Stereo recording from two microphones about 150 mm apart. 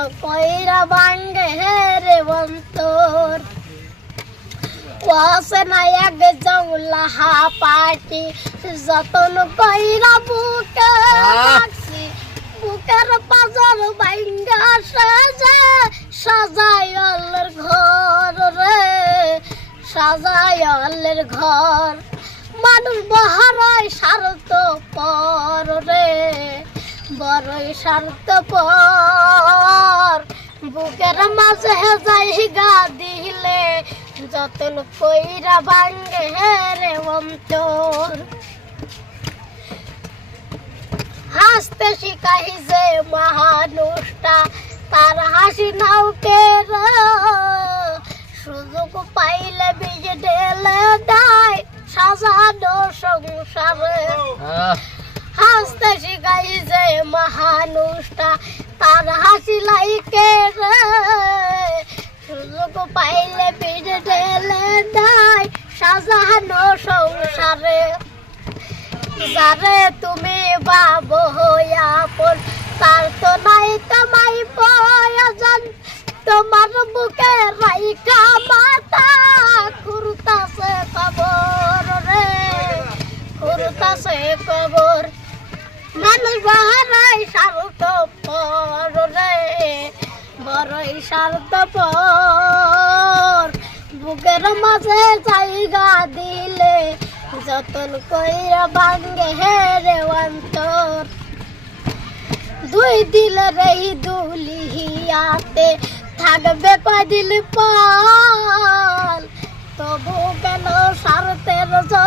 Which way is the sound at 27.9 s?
30° right (ahead or behind).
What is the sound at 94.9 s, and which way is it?
Child singing, 15° right (ahead or behind).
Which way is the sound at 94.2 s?
35° right (ahead or behind).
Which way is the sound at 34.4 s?
20° right (ahead or behind).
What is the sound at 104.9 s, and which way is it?
Child singing, 20° right (ahead or behind).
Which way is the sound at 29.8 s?
30° right (ahead or behind).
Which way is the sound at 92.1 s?
15° right (ahead or behind).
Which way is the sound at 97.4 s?
20° right (ahead or behind).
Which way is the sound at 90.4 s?
35° right (ahead or behind).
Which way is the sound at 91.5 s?
15° right (ahead or behind).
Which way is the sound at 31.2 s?
30° right (ahead or behind).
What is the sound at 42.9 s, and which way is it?
Child singing, 30° right (ahead or behind).